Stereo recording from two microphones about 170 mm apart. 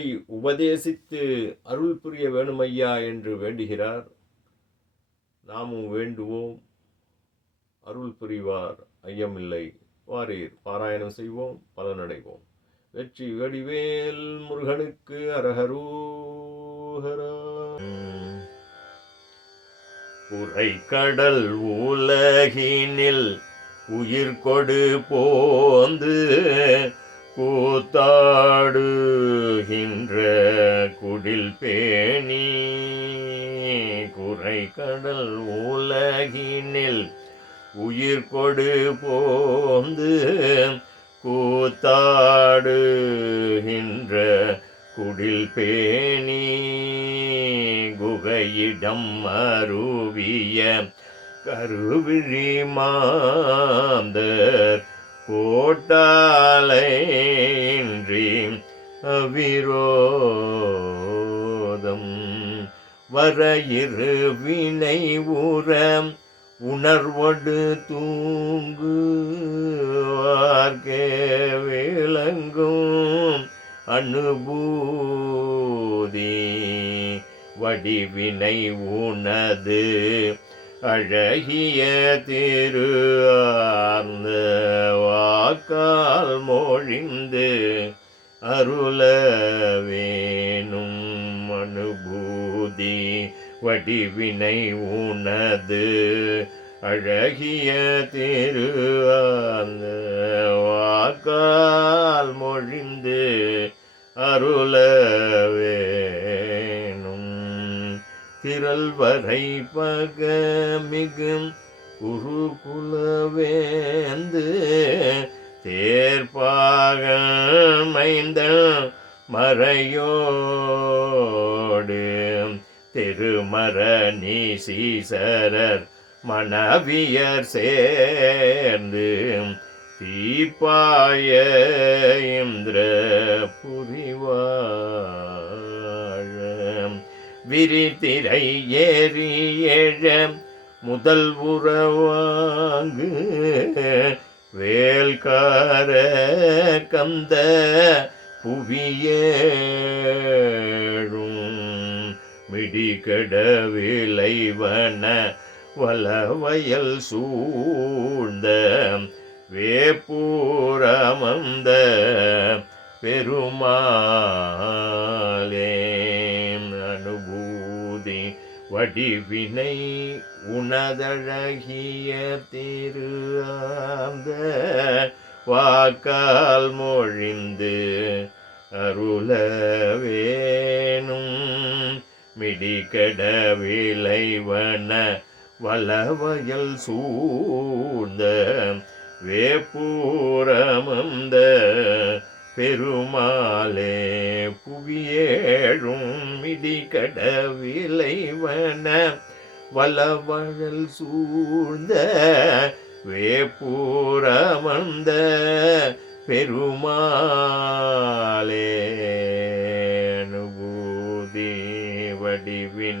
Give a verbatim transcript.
உபதேசித்து அருள் புரிய வேணுமையா என்று வேண்டுகிறார். நாமும் வேண்டுவோம், அருள் புரிவார், ஐயமில்லை. வாரீர் பாராயணம் செய்வோம், பலனடைவோம். வெற்றி வடிவேல் முருகனுக்கு அரஹரோஹரா. உரைக்கடல் உலகினில் உயிர் கொடு போந்து கூத்தாடுகின்ற குடில் பேணி, குரைக்கடல் உலகினில் உயிர் கொடு போந்து கூத்தாடுகின்ற குடில் பேணி, குகையிடம் அருவிய கருவிழி மாந்தர் கோட்டாலைன்றி அவிரோதம் வர இரு வினை உரம் உணர்வொடு தூங்குவார்க்கே விளங்கும் அனுபூதி வடிவினை உனது அழகிய திரு ஆர்ந்த வாக்கால் மொழிந்து அருள வேணும் அனுபூதி வடிவினை உனது அழகிய திரு ஆர்ந்த வாக்கால் மொழிந்து அருள வேணும். திரள் வரை பகமிகும் குருகுலவேந்து தேர்ப்பாக மைந்தன் மறையோடு திருமர நீசீசரர் மணவியர் சேர்ந்து தீப்பாய இந்திர புரிவாழ விரித்திரை ஏறி ஏழ முதல் உறவாங்கு வேல்கார கந்த புவியேழும் மிடிகட விளைவன வலவயல் சூழ்ந்த வேப்பூரமந்த பெருமாளே அனுபூதி வடிவினை உனதழகிய திரு ஆர்ந்த வாக்கால் மொழிந்து அருள வேணும். மிடிகட விளைவன வலவயல் சூழ்ந்த வேப்பூரமந்த பெருமாளே புவியேழும் மிடிகட விளைவன வலவயல் சூழ்ந்த வேப்பூரமந்த பெருமாளே அனுபூதி வடிவின்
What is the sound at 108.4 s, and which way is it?
Mantra, 20° left (ahead or behind).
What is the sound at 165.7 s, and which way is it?
Mantra, 20° left (ahead or behind).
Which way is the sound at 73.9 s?
20° left (ahead or behind).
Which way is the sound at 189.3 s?
20° left (ahead or behind).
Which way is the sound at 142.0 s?
20° left (ahead or behind).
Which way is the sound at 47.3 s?
20° left (ahead or behind).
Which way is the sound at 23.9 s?
20° left (ahead or behind).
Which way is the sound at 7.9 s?
25° left (ahead or behind).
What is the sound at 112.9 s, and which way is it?
Mantra, 20° left (ahead or behind).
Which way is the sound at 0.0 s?
30° left (ahead or behind).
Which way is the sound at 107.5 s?
20° left (ahead or behind).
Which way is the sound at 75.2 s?
20° left (ahead or behind).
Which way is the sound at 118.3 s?
20° left (ahead or behind).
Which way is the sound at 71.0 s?
20° left (ahead or behind).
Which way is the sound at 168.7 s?
20° left (ahead or behind).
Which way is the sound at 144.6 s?
20° left (ahead or behind).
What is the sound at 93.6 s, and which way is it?
Speech, 20° left (ahead or behind).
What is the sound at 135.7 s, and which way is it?
Music, 20° left (ahead or behind).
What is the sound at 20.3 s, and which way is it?
Speech, 20° left (ahead or behind).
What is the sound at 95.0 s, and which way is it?
Mantra, 20° left (ahead or behind).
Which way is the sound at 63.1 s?
20° left (ahead or behind).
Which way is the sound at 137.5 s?
20° left (ahead or behind).